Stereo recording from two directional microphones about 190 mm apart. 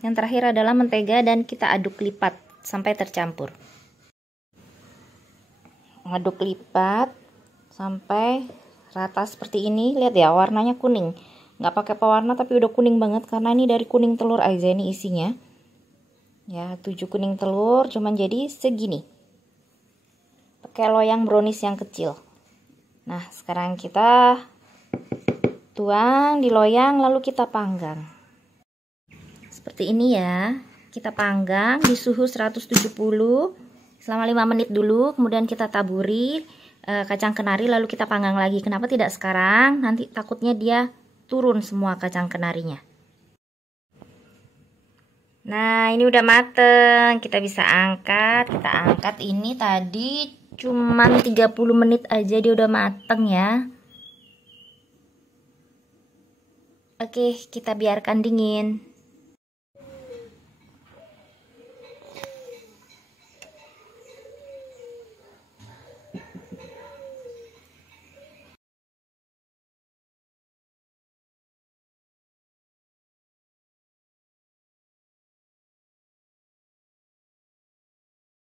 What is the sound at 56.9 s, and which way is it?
A woman's voice, centre (ahead or behind).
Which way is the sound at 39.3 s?
Centre (ahead or behind).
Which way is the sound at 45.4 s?
5° left (ahead or behind).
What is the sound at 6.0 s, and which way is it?
A woman's voice, centre (ahead or behind).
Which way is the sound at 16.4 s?
5° left (ahead or behind).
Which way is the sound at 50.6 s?
15° left (ahead or behind).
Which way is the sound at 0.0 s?
Centre (ahead or behind).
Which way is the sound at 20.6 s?
5° left (ahead or behind).